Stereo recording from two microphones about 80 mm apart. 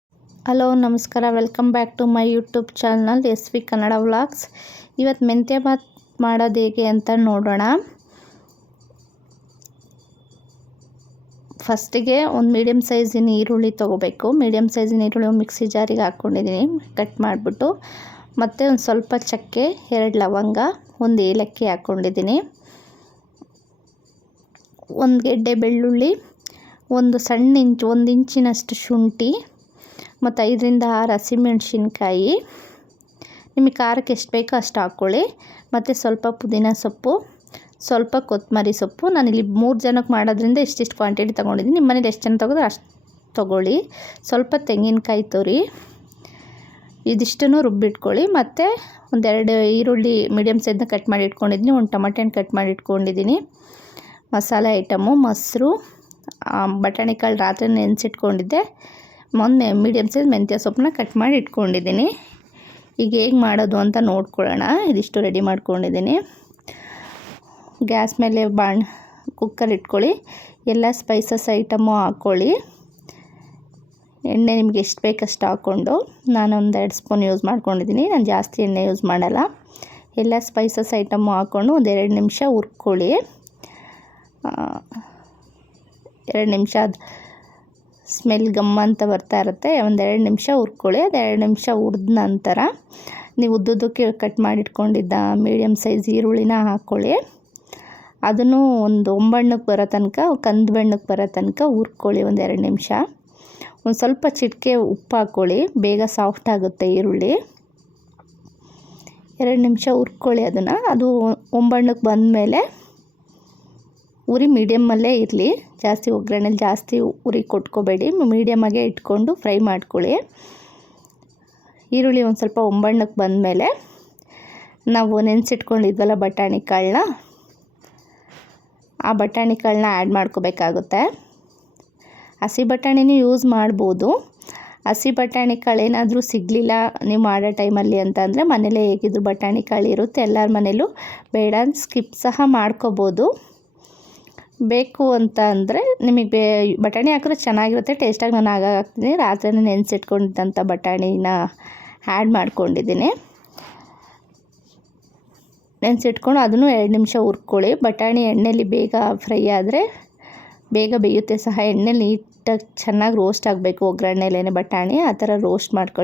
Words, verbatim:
Hello ನಮಸ್ಕಾರ, welcome back to my YouTube channel S V Kannada vlogs. ಇವತ್ತು ಮೆಂತ್ಯ ಬಾತ್ ಮಾಡೋದು ಹೇಗೆ ಅಂತ ನೋಡೋಣ. ಫಸ್ಟಿಗೆ ಒಂದು ಮೀಡಿಯಮ್ ಸೈಜಿನ ಈರುಳ್ಳಿ ತೊಗೋಬೇಕು. ಮೀಡಿಯಮ್ ಸೈಜಿನ ಈರುಳ್ಳಿ ಒಂದು ಮಿಕ್ಸಿ ಜಾರಿಗೆ ಹಾಕ್ಕೊಂಡಿದ್ದೀನಿ ಕಟ್ ಮಾಡಿಬಿಟ್ಟು. ಮತ್ತು ಒಂದು ಸ್ವಲ್ಪ ಚಕ್ಕೆ, ಎರಡು ಲವಂಗ, ಒಂದು ಏಲಕ್ಕಿ ಹಾಕ್ಕೊಂಡಿದ್ದೀನಿ. ಒಂದು ಗೆಡ್ಡೆ ಬೆಳ್ಳುಳ್ಳಿ, ಒಂದು ಸಣ್ಣ ಇಂಚು ಒಂದು ಇಂಚಿನಷ್ಟು ಶುಂಠಿ ಮತ್ತು ಐದರಿಂದ ಆರು ಹಸಿಮೆಣಸಿನ್ಕಾಯಿ. ನಿಮಗೆ ಖಾರಕ್ಕೆ ಎಷ್ಟು ಬೇಕೋ ಅಷ್ಟು ಹಾಕ್ಕೊಳ್ಳಿ. ಮತ್ತು ಸ್ವಲ್ಪ ಪುದೀನ ಸೊಪ್ಪು, ಸ್ವಲ್ಪ ಕೊತ್ತಂಬರಿ ಸೊಪ್ಪು. ನಾನಿಲ್ಲಿ ಮೂರು ಜನಕ್ಕೆ ಮಾಡೋದ್ರಿಂದ ಇಷ್ಟಿಷ್ಟು ಕ್ವಾಂಟಿಟಿ ತೊಗೊಂಡಿದ್ದೀನಿ. ನಿಮ್ಮ ಮನೇಲಿ ಎಷ್ಟು ಜನ ತೊಗೊಂಡ್ರೆ ಅಷ್ಟು ತೊಗೊಳ್ಳಿ. ಸ್ವಲ್ಪ ತೆಂಗಿನಕಾಯಿ ತುರಿ, ಇದಿಷ್ಟನ್ನು ರುಬ್ಬಿಟ್ಕೊಳ್ಳಿ. ಮತ್ತು ಒಂದೆರಡು ಈರುಳ್ಳಿ ಮೀಡಿಯಮ್ ಸೈಜ್ನ ಕಟ್ ಮಾಡಿ ಇಟ್ಕೊಂಡಿದ್ದೀನಿ. ಒಂದು ಟೊಮೆಟೊ ಕಟ್ ಮಾಡಿ ಇಟ್ಕೊಂಡಿದ್ದೀನಿ. ಮಸಾಲೆ ಐಟಮು ಮೊಸರು, ಬಟಾಣಿಕಾಳು ರಾತ್ರಿ ನೆನೆಸಿಟ್ಕೊಂಡಿದ್ದೆ. ಒಂದು ಮೀಡಿಯಮ್ ಸೈಜ್ ಮೆಂತ್ಯ ಸೊಪ್ಪನ್ನ ಕಟ್ ಮಾಡಿ ಇಟ್ಕೊಂಡಿದ್ದೀನಿ. ಈಗ ಹೇಗೆ ಮಾಡೋದು ಅಂತ ನೋಡ್ಕೊಳ್ಳೋಣ. ಇದಿಷ್ಟು ರೆಡಿ ಮಾಡ್ಕೊಂಡಿದ್ದೀನಿ. ಗ್ಯಾಸ್ ಮೇಲೆ ಬಾಣ್ ಕುಕ್ಕರ್ ಇಟ್ಕೊಳ್ಳಿ. ಎಲ್ಲ ಸ್ಪೈಸಸ್ ಐಟಮು ಹಾಕ್ಕೊಳ್ಳಿ. ಎಣ್ಣೆ ನಿಮ್ಗೆ ಎಷ್ಟು ಬೇಕಷ್ಟು ಹಾಕ್ಕೊಂಡು, ನಾನು ಒಂದು ಎರಡು ಸ್ಪೂನ್ ಯೂಸ್ ಮಾಡ್ಕೊಂಡಿದ್ದೀನಿ. ನಾನು ಜಾಸ್ತಿ ಎಣ್ಣೆ ಯೂಸ್ ಮಾಡಲ್ಲ. ಎಲ್ಲ ಸ್ಪೈಸಸ್ ಐಟಮು ಹಾಕ್ಕೊಂಡು ಒಂದು ಎರಡು ನಿಮಿಷ ಹುರ್ಕೊಳ್ಳಿ. ಎರಡು ನಿಮಿಷ ಅದು ಸ್ಮೆಲ್ ಗಮ್ಮ ಅಂತ ಬರ್ತಾ ಇರುತ್ತೆ. ಒಂದೆರಡು ನಿಮಿಷ ಹುರ್ಕೊಳ್ಳಿ. ಅದು ಎರಡು ನಿಮಿಷ ಹುರಿದ ನಂತರ ನೀವು ಉದ್ದುದಕ್ಕೆ ಕಟ್ ಮಾಡಿಟ್ಕೊಂಡಿದ್ದ ಮೀಡಿಯಮ್ ಸೈಜ್ ಈರುಳ್ಳಿನ ಹಾಕ್ಕೊಳ್ಳಿ. ಅದನ್ನು ಒಂದು ಒಂಬಣ್ಣಕ್ಕೆ ಬರೋ ತನಕ, ಕಂದು ಬಣ್ಣಕ್ಕೆ ಬರೋ ತನಕ ಹುರ್ಕೊಳ್ಳಿ ಒಂದೆರಡು ನಿಮಿಷ. ಒಂದು ಸ್ವಲ್ಪ ಚಿಟಿಕೆ ಉಪ್ಪು ಹಾಕ್ಕೊಳ್ಳಿ, ಬೇಗ ಸಾಫ್ಟ್ ಆಗುತ್ತೆ ಈರುಳ್ಳಿ. ಎರಡು ನಿಮಿಷ ಹುರ್ಕೊಳ್ಳಿ ಅದನ್ನು. ಅದು ಒಂಬಣ್ಣಕ್ಕೆ ಬಂದಮೇಲೆ ಉರಿ ಮೀಡಿಯಮ್ಮಲ್ಲೇ ಇರಲಿ. ಜಾಸ್ತಿ ಒಗ್ಗರಣೆಲಿ ಜಾಸ್ತಿ ಉರಿ ಕೊಟ್ಕೋಬೇಡಿ, ಮೀಡಿಯಮಾಗೇ ಇಟ್ಕೊಂಡು ಫ್ರೈ ಮಾಡ್ಕೊಳ್ಳಿ. ಈರುಳ್ಳಿ ಒಂದು ಸ್ವಲ್ಪ ಒಂಬಣ್ಣಕ್ಕೆ ಬಂದಮೇಲೆ ನಾವು ನೆನೆಸಿಟ್ಕೊಂಡಿದ್ವಲ್ಲ ಬಟಾಣಿ ಕಾಳನ್ನ, ಆ ಬಟಾಣಿ ಕಾಳನ್ನ ಆ್ಯಡ್ ಮಾಡ್ಕೋಬೇಕಾಗುತ್ತೆ. ಹಸಿ ಬಟಾಣಿನೂ ಯೂಸ್ ಮಾಡ್ಬೋದು. ಹಸಿ ಬಟಾಣಿ ಕಾಳು ಏನಾದರೂ ಸಿಗಲಿಲ್ಲ ನೀವು ಮಾಡೋ ಟೈಮಲ್ಲಿ ಅಂತಂದರೆ, ಮನೇಲೇ ಹೇಗಿದ್ರು ಬಟಾಣಿ ಕಾಳು ಇರುತ್ತೆ ಎಲ್ಲರ ಮನೇಲೂ, ಬೇಡ ಸ್ಕಿಪ್ ಸಹ ಮಾಡ್ಕೋಬೋದು. ಬೇಕು ಅಂತ ಅಂದರೆ ನಿಮಗೆ ಬೇ ಬಟಾಣಿ ಹಾಕಿದ್ರೆ ಚೆನ್ನಾಗಿರುತ್ತೆ, ಟೇಸ್ಟಾಗಿ ನಾನು ಆಗಾಗ ಹಾಕ್ತೀನಿ. ರಾತ್ರಿನೇ ನೆನೆಸಿಟ್ಕೊಂಡಿದ್ದಂಥ ಬಟಾಣಿನ ಆ್ಯಡ್ ಮಾಡ್ಕೊಂಡಿದ್ದೀನಿ. ನೆನೆಸಿಟ್ಕೊಂಡು ಅದನ್ನು ಎರಡು ನಿಮಿಷ ಹುರ್ಕೊಳ್ಳಿ. ಬಟಾಣಿ ಎಣ್ಣೆಲಿ ಬೇಗ ಫ್ರೈ ಆದರೆ ಬೇಗ ಬೇಯುತ್ತೆ ಸಹ. ಎಣ್ಣೆಲಿ ನೀಟಾಗಿ ಚೆನ್ನಾಗಿ ರೋಸ್ಟ್ ಆಗಬೇಕು ಒಗ್ಗರಣೆಲೇ ಬಟಾಣಿ, ಆ ಥರ ರೋಸ್ಟ್ ಮಾಡ್ಕೊಳ್ಳಿ.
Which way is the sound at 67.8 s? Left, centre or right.
Left.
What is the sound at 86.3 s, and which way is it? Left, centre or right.
Speech, left.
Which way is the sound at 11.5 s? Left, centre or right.
Left.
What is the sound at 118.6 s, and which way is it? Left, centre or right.
A woman's voice, left.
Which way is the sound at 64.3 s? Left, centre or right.
Left.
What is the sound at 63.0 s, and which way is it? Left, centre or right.
A woman's voice, left.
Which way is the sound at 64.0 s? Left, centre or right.
Centre.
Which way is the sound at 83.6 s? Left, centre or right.
Left.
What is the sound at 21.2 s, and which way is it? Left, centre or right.
A woman's voice, left.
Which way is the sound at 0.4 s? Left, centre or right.
Left.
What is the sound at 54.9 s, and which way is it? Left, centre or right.
A woman's voice, left.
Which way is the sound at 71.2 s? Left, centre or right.
Left.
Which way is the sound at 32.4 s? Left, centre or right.
Left.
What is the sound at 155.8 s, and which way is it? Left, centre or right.
Speech, left.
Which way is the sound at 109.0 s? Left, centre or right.
Left.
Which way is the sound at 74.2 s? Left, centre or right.
Left.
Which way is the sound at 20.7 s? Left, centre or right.
Left.